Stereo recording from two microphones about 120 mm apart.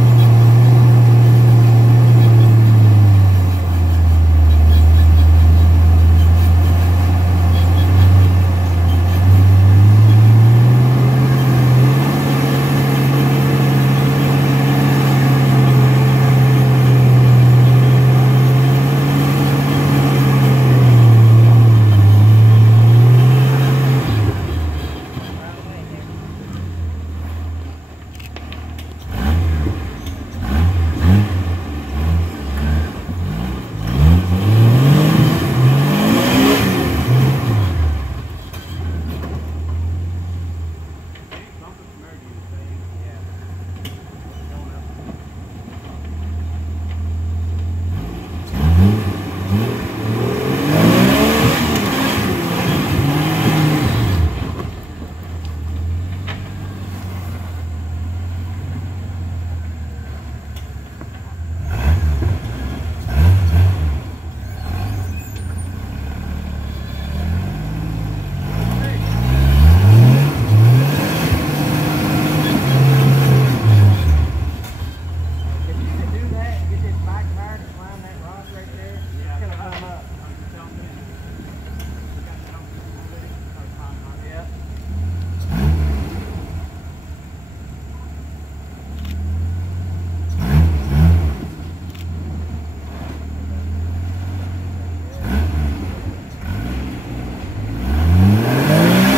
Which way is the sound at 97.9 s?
25° right (ahead or behind).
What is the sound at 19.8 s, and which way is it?
Vehicle, 25° right (ahead or behind).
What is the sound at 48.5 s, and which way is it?
Vehicle, 25° right (ahead or behind).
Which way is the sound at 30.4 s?
20° right (ahead or behind).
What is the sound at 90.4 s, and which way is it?
Vehicle, 25° right (ahead or behind).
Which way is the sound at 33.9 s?
20° right (ahead or behind).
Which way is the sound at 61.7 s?
20° right (ahead or behind).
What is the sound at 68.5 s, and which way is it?
Vehicle, 25° right (ahead or behind).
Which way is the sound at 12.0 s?
25° right (ahead or behind).